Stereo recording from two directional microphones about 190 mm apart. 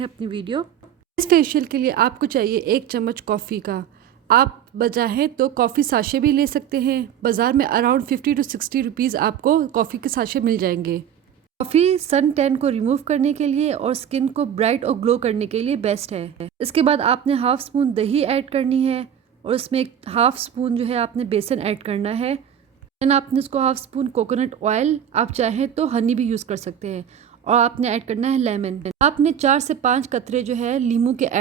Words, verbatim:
अपनी वीडियो। इस फेशियल के लिए आपको चाहिए एक चम्मच कॉफ़ी का। आप बचाहें तो कॉफ़ी साशे भी ले सकते हैं। बाज़ार में around fifty to sixty rupees आपको कॉफ़ी के साशे मिल जाएंगे। कॉफ़ी सन टैन को रिमूव करने के लिए और स्किन को ब्राइट और ग्लो करने के लिए बेस्ट है। इसके बाद आपने हाफ़ स्पून दही ऐड करनी है और उसमें एक हाफ़ स्पून जो है आपने बेसन ऐड करना है। देन आपने उसको हाफ़ स्पून कोकोनट ऑयल, आप चाहें तो हनी भी यूज़ कर सकते हैं, और आपने ऐड करना है लेमन। आपने चार से पाँच कतरे जो है लीमू के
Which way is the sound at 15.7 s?
35° right (ahead or behind).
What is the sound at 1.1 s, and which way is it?
A woman's voice, 50° right (ahead or behind).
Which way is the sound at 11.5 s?
35° right (ahead or behind).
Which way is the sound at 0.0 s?
25° right (ahead or behind).